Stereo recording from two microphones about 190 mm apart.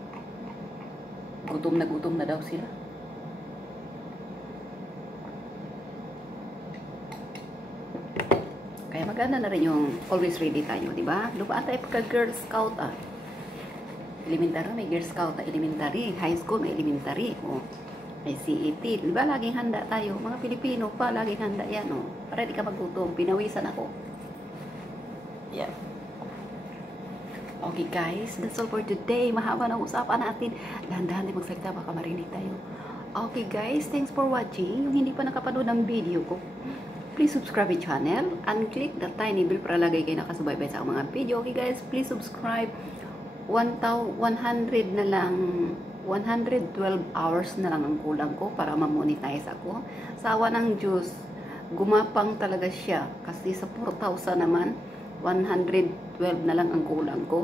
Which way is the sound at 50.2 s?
Centre (ahead or behind).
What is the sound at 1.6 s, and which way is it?
A woman's voice, centre (ahead or behind).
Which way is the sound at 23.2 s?
Centre (ahead or behind).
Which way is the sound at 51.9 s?
Centre (ahead or behind).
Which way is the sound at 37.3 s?
Centre (ahead or behind).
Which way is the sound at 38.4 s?
Centre (ahead or behind).